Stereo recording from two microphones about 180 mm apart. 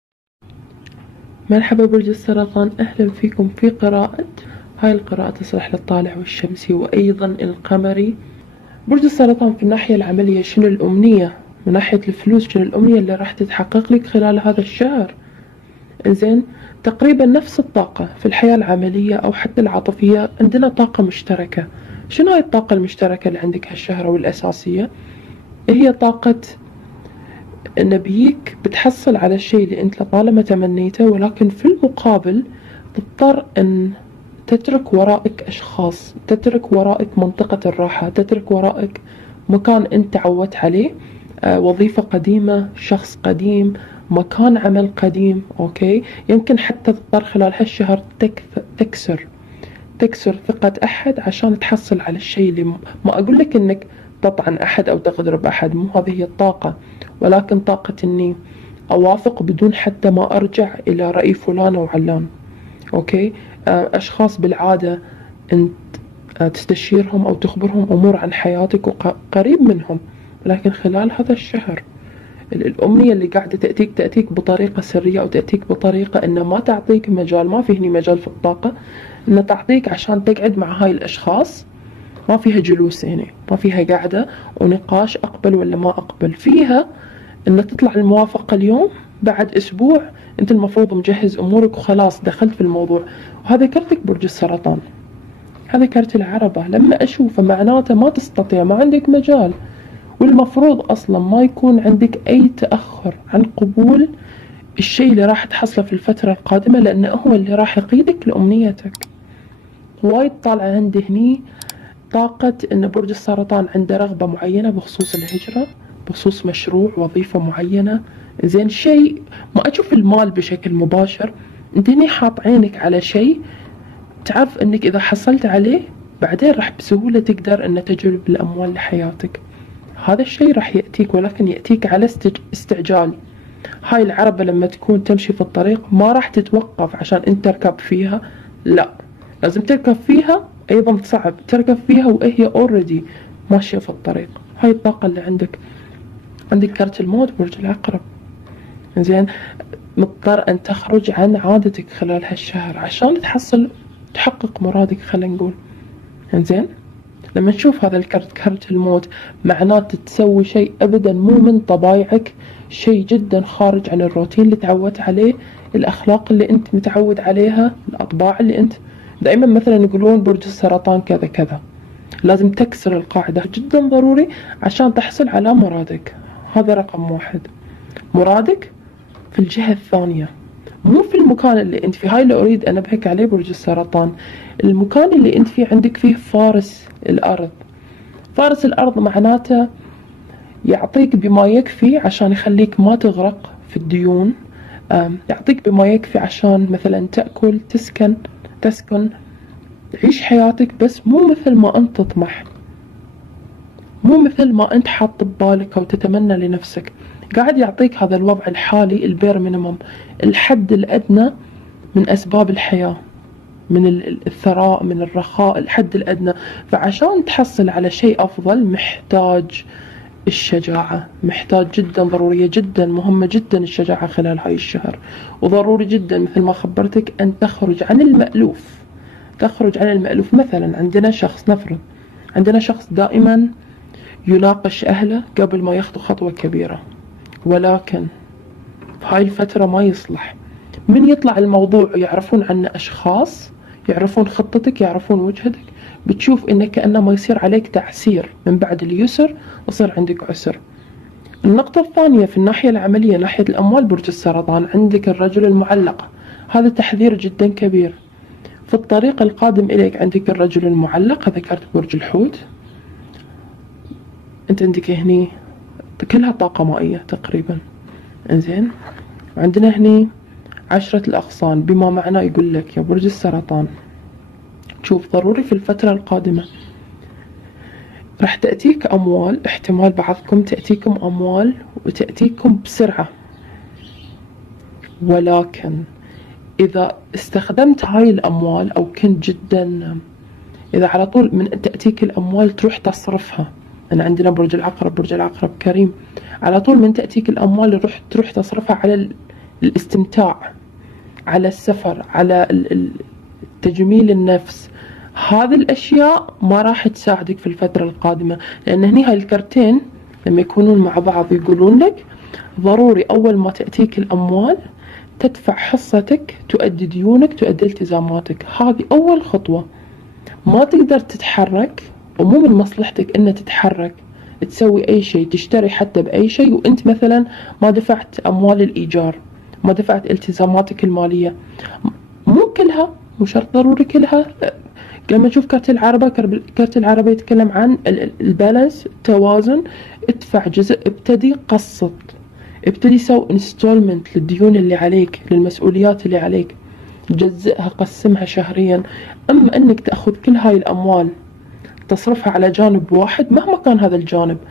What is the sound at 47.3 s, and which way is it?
Speech, 50° left (ahead or behind).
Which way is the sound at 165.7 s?
45° left (ahead or behind).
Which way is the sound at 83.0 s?
50° left (ahead or behind).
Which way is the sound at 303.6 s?
40° left (ahead or behind).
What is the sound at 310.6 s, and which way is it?
Speech, 40° left (ahead or behind).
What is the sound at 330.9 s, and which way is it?
A woman's voice, 45° left (ahead or behind).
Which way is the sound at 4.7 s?
70° left (ahead or behind).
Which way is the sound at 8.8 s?
60° left (ahead or behind).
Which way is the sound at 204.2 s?
50° left (ahead or behind).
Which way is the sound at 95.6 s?
50° left (ahead or behind).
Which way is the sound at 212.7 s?
50° left (ahead or behind).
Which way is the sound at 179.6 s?
50° left (ahead or behind).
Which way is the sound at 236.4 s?
55° left (ahead or behind).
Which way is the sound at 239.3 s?
50° left (ahead or behind).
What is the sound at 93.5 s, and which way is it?
Speech, 45° left (ahead or behind).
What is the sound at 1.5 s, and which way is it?
Speech, 55° left (ahead or behind).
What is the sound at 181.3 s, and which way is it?
Speech, 45° left (ahead or behind).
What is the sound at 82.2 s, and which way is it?
Speech, 65° left (ahead or behind).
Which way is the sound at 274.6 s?
60° left (ahead or behind).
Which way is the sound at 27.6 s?
50° left (ahead or behind).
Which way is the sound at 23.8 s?
50° left (ahead or behind).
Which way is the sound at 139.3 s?
50° left (ahead or behind).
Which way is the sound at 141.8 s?
50° left (ahead or behind).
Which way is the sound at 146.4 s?
45° left (ahead or behind).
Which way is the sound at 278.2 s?
50° left (ahead or behind).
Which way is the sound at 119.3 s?
65° left (ahead or behind).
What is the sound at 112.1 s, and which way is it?
Speech, 45° left (ahead or behind).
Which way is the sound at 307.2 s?
50° left (ahead or behind).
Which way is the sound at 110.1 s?
45° left (ahead or behind).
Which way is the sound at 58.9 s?
40° left (ahead or behind).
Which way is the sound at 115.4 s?
50° left (ahead or behind).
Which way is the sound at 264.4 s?
50° left (ahead or behind).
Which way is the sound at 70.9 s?
50° left (ahead or behind).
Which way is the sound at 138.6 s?
60° left (ahead or behind).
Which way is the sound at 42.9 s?
50° left (ahead or behind).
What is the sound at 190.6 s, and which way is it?
Speech, 45° left (ahead or behind).